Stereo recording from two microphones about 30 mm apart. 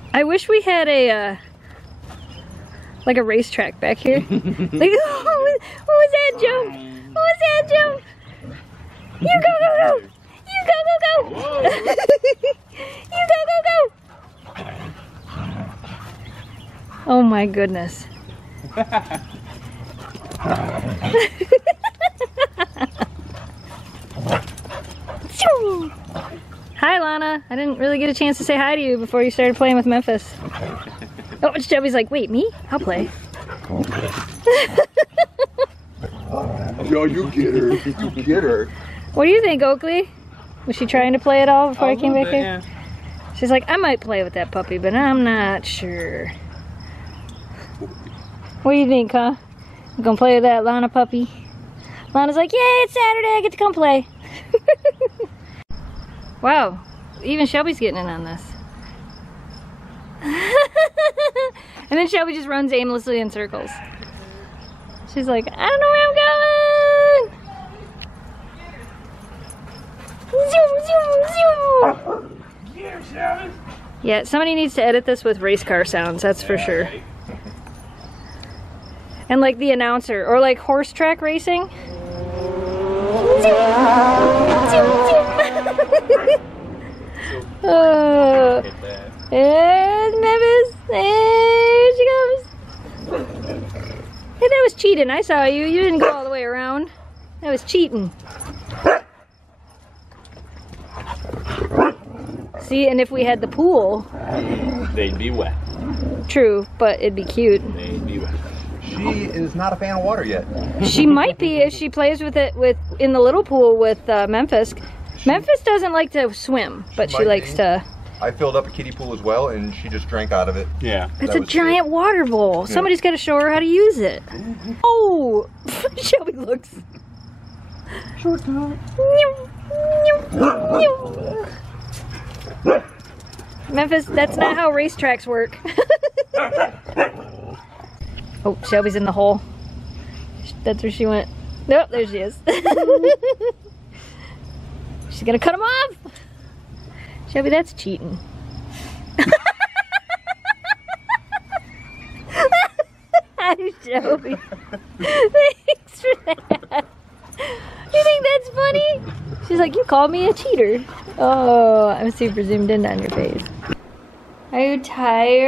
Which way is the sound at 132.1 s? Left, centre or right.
Centre.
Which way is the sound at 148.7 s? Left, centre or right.
Centre.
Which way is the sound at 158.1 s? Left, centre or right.
Centre.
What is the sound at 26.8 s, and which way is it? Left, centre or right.
A woman's voice, centre.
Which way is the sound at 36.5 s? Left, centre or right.
Left.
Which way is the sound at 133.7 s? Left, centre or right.
Centre.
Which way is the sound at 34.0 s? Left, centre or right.
Right.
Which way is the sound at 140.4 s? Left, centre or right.
Centre.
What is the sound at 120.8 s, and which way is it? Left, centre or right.
Speech, left.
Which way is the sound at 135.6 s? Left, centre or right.
Centre.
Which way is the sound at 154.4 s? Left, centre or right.
Left.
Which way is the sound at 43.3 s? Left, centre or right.
Centre.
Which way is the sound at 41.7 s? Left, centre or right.
Left.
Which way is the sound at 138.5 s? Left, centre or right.
Centre.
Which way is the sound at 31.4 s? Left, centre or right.
Centre.